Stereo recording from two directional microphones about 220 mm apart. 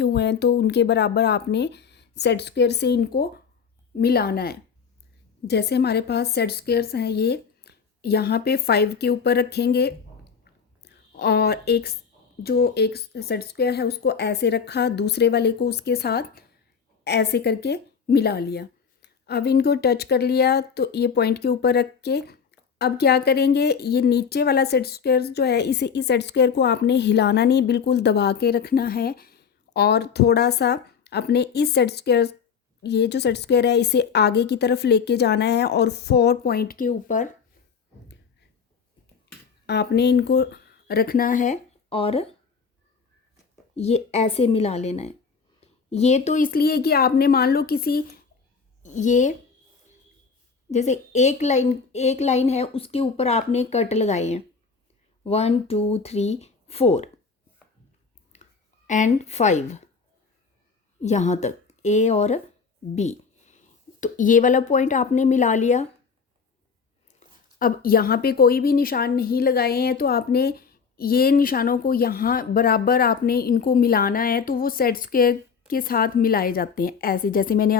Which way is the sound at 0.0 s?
50° left (ahead or behind).